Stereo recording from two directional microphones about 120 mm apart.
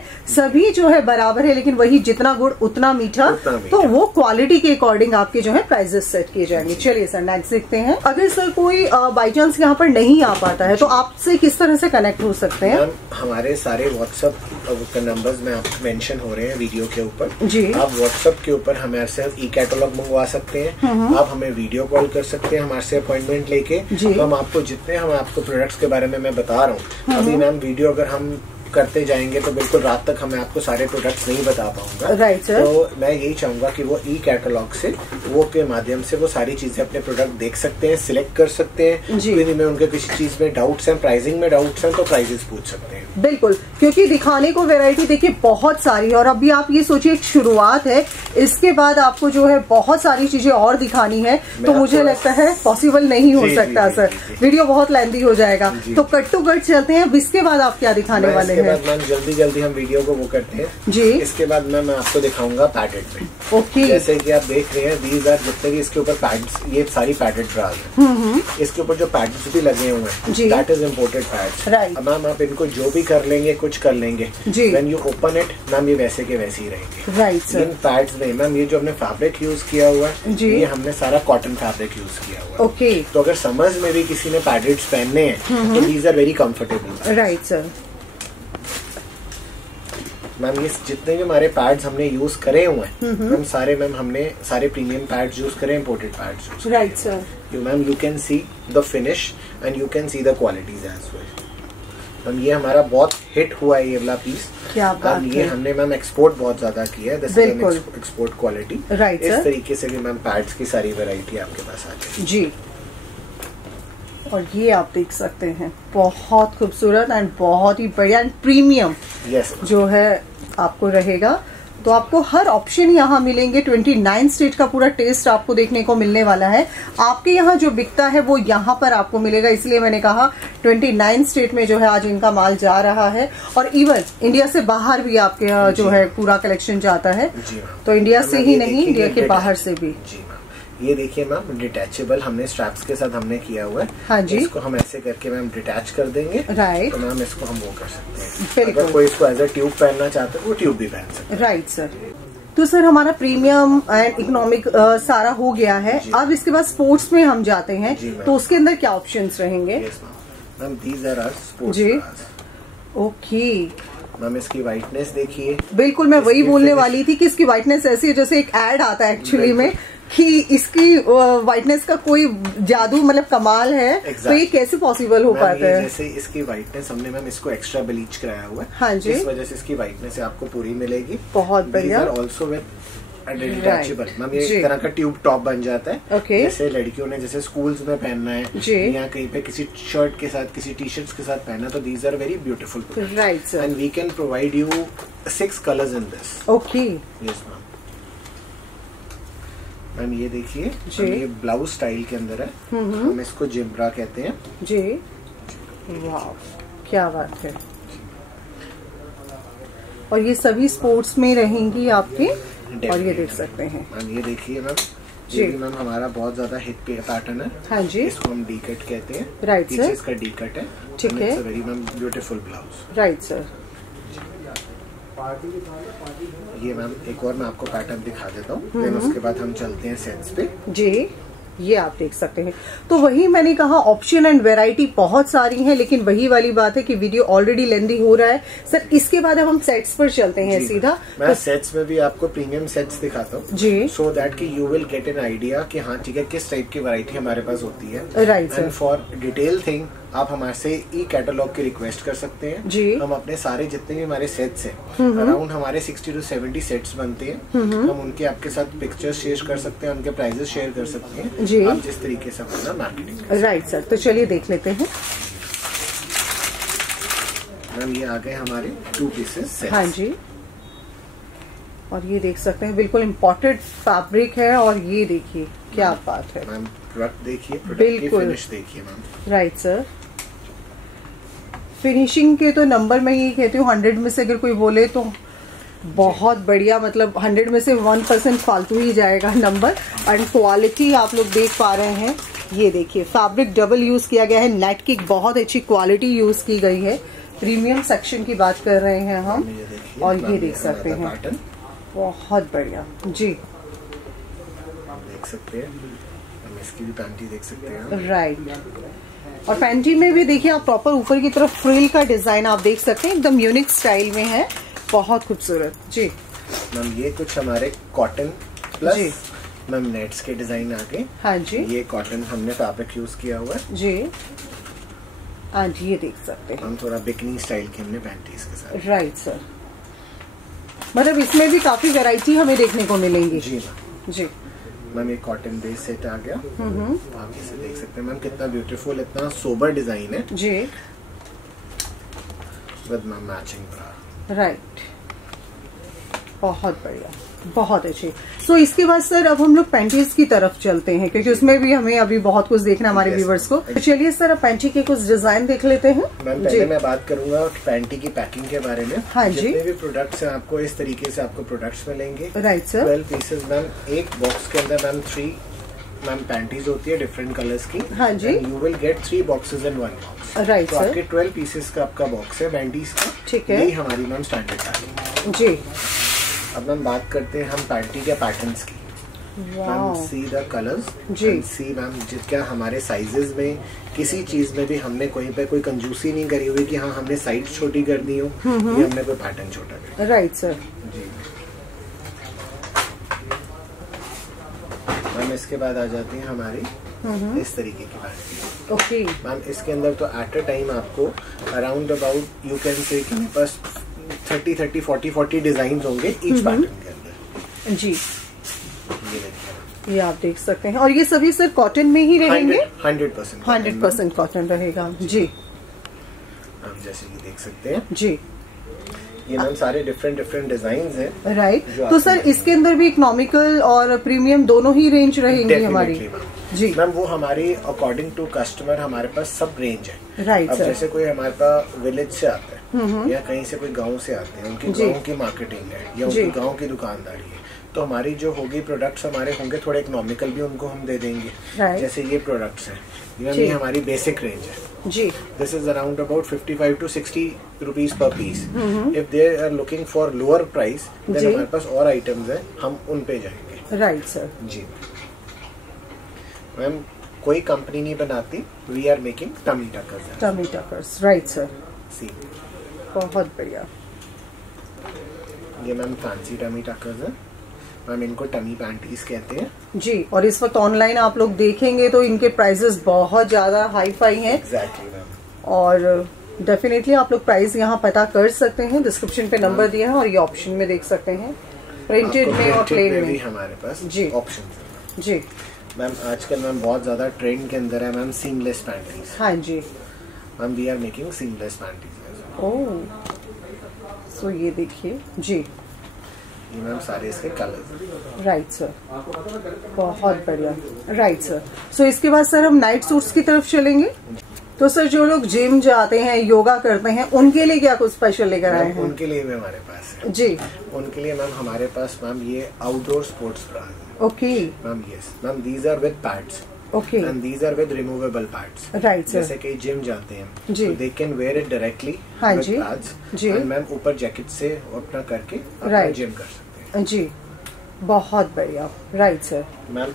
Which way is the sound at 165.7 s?
25° left (ahead or behind).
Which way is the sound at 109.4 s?
Centre (ahead or behind).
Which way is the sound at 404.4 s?
5° left (ahead or behind).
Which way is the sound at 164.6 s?
5° left (ahead or behind).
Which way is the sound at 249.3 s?
Centre (ahead or behind).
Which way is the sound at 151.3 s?
35° left (ahead or behind).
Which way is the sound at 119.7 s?
35° left (ahead or behind).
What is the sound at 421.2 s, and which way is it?
A woman's voice, 35° left (ahead or behind).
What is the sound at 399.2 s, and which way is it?
Speech, 5° left (ahead or behind).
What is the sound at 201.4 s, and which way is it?
Speech, 5° left (ahead or behind).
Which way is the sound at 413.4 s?
30° left (ahead or behind).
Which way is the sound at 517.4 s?
5° left (ahead or behind).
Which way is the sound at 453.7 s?
35° left (ahead or behind).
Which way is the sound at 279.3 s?
40° left (ahead or behind).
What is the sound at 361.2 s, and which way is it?
Speech, 10° left (ahead or behind).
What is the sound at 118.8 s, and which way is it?
Speech, centre (ahead or behind).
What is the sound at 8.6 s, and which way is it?
Speech, 20° left (ahead or behind).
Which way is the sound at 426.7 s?
5° left (ahead or behind).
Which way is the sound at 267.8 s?
5° left (ahead or behind).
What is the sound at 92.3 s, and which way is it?
Speech, 5° left (ahead or behind).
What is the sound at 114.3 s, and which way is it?
Speech, 35° left (ahead or behind).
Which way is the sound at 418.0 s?
35° left (ahead or behind).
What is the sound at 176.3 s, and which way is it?
Speech, centre (ahead or behind).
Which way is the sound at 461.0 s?
30° left (ahead or behind).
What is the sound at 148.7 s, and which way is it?
Speech, 10° left (ahead or behind).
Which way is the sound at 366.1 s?
10° left (ahead or behind).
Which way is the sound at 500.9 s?
35° left (ahead or behind).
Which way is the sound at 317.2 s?
5° left (ahead or behind).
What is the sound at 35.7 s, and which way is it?
Speech, centre (ahead or behind).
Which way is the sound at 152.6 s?
25° left (ahead or behind).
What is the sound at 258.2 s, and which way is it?
Speech, centre (ahead or behind).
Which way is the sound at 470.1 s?
35° left (ahead or behind).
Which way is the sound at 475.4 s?
25° left (ahead or behind).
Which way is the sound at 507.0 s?
25° left (ahead or behind).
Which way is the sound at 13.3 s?
5° left (ahead or behind).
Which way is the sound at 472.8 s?
45° left (ahead or behind).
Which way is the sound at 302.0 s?
45° left (ahead or behind).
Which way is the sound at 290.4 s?
30° left (ahead or behind).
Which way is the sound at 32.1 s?
25° left (ahead or behind).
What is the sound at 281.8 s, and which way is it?
A woman's voice, 40° left (ahead or behind).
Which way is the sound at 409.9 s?
40° left (ahead or behind).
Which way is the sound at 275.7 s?
40° left (ahead or behind).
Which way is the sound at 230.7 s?
35° left (ahead or behind).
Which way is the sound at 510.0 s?
30° left (ahead or behind).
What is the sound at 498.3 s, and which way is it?
Speech, 45° left (ahead or behind).